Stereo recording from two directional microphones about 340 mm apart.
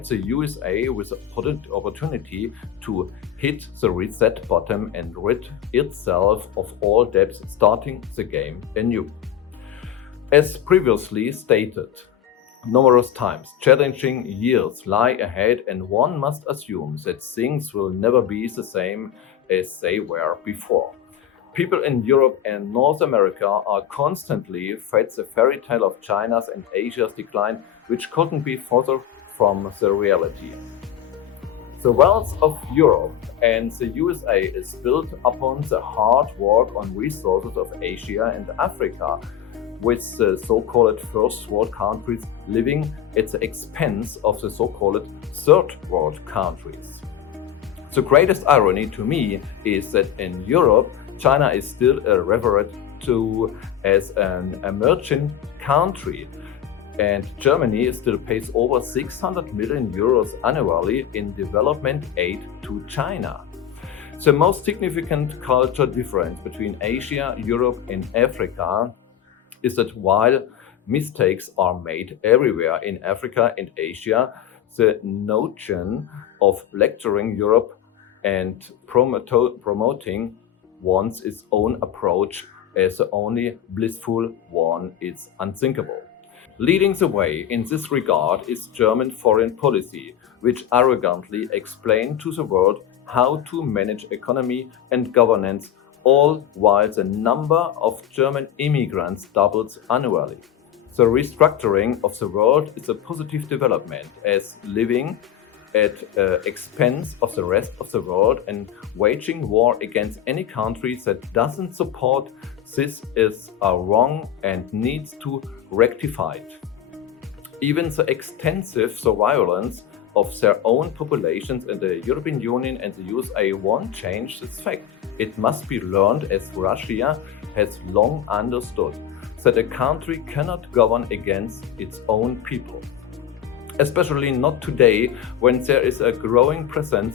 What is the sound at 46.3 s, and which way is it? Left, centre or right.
Speech, centre.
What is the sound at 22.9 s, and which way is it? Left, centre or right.
Speech, centre.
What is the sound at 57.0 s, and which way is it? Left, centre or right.
Speech, centre.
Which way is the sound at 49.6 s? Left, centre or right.
Centre.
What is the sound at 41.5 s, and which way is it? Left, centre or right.
Speech, centre.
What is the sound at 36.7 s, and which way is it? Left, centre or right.
Speech, centre.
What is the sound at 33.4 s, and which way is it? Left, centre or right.
Speech, centre.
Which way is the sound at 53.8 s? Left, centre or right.
Centre.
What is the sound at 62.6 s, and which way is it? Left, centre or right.
Speech, centre.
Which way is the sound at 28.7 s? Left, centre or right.
Centre.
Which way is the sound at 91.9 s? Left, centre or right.
Centre.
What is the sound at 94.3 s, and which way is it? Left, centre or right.
Speech, centre.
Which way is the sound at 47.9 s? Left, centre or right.
Centre.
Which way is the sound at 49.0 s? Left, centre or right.
Centre.